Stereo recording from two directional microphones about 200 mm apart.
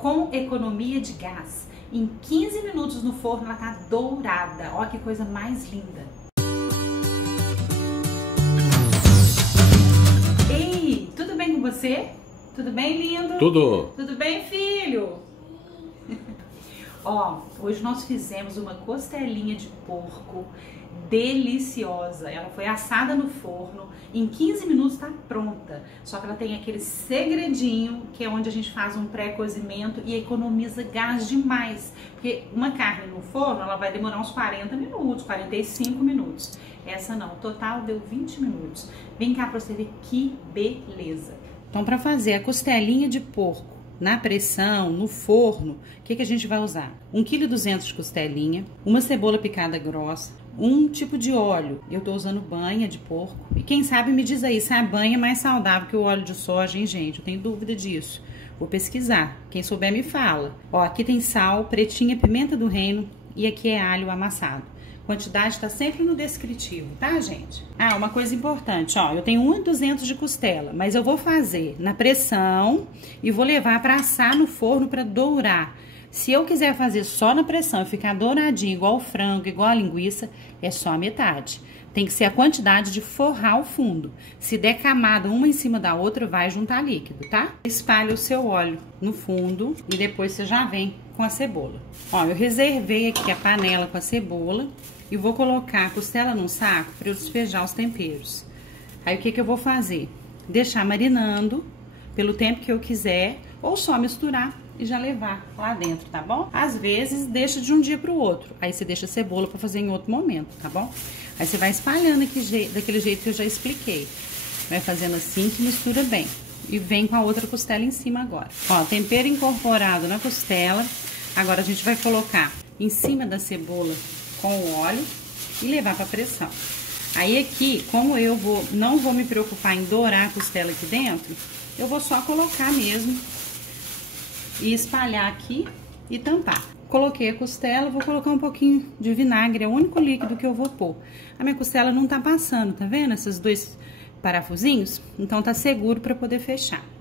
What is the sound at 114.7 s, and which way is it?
A woman's voice, 45° left (ahead or behind).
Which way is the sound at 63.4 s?
40° left (ahead or behind).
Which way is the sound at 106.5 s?
35° left (ahead or behind).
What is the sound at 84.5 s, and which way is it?
A woman's voice, 50° left (ahead or behind).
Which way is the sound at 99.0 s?
35° left (ahead or behind).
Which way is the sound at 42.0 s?
40° left (ahead or behind).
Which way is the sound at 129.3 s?
45° left (ahead or behind).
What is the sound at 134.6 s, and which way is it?
Speech, 30° left (ahead or behind).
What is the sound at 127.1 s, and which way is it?
Speech, 50° left (ahead or behind).